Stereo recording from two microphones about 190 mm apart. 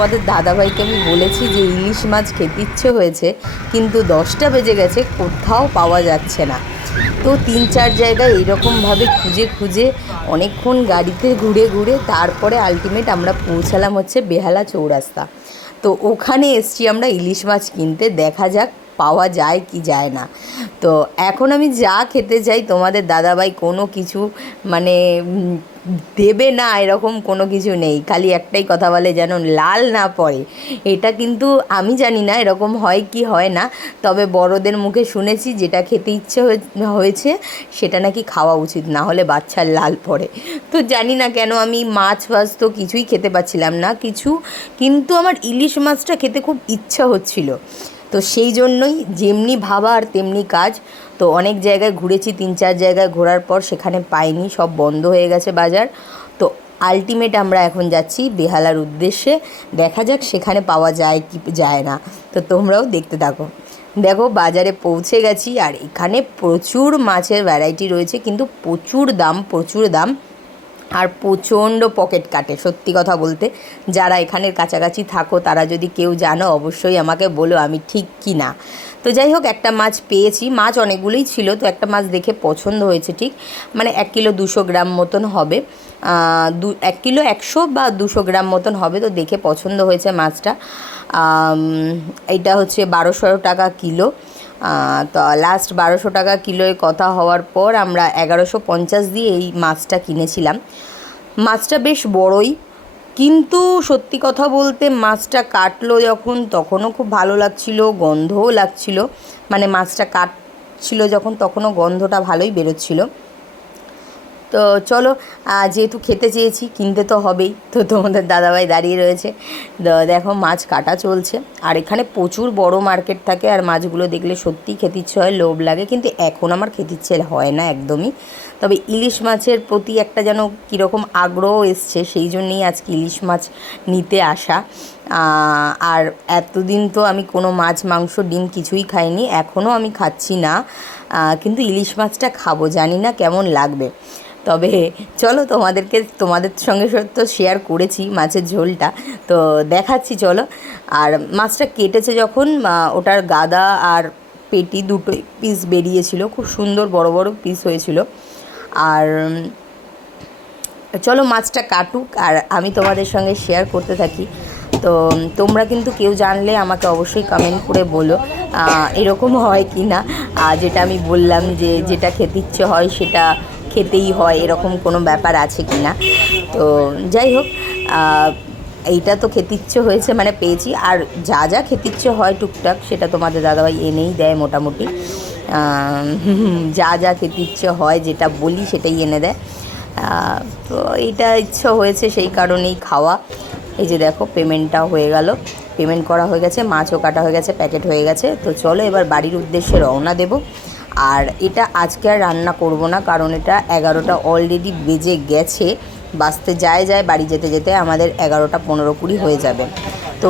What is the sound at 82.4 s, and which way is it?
Speech, 10° right (ahead or behind).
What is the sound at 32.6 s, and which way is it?
Speech, centre (ahead or behind).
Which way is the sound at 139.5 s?
Centre (ahead or behind).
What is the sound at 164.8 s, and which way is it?
Speech, 10° left (ahead or behind).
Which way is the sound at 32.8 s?
10° left (ahead or behind).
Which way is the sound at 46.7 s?
15° left (ahead or behind).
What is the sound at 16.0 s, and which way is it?
A woman's voice, 20° left (ahead or behind).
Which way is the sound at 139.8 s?
15° left (ahead or behind).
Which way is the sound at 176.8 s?
15° left (ahead or behind).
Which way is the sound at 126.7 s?
15° left (ahead or behind).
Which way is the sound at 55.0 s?
15° left (ahead or behind).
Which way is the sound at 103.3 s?
Centre (ahead or behind).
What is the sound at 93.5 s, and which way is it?
Speech, 10° left (ahead or behind).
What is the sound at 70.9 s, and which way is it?
Speech, 10° left (ahead or behind).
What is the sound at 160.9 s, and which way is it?
A woman's voice, 10° left (ahead or behind).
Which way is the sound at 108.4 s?
10° left (ahead or behind).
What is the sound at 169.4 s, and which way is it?
Speech, 15° left (ahead or behind).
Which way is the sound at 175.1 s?
15° left (ahead or behind).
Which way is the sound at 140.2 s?
15° left (ahead or behind).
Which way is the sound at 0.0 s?
25° left (ahead or behind).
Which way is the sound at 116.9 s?
15° left (ahead or behind).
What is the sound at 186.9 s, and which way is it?
A woman's voice, 15° left (ahead or behind).